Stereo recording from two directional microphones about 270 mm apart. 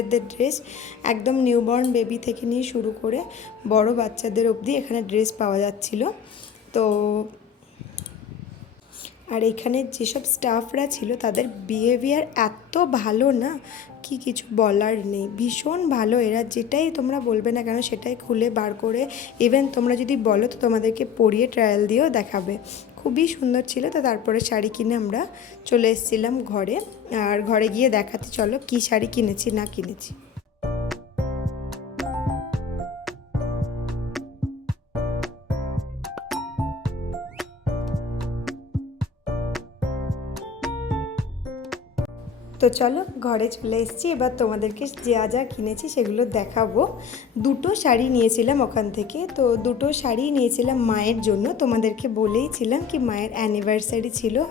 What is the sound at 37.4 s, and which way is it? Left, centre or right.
Music, centre.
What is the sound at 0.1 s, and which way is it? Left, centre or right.
A woman's voice, left.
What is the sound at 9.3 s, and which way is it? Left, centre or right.
A woman's voice, left.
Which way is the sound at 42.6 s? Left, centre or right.
Left.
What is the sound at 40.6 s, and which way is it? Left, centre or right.
Music, centre.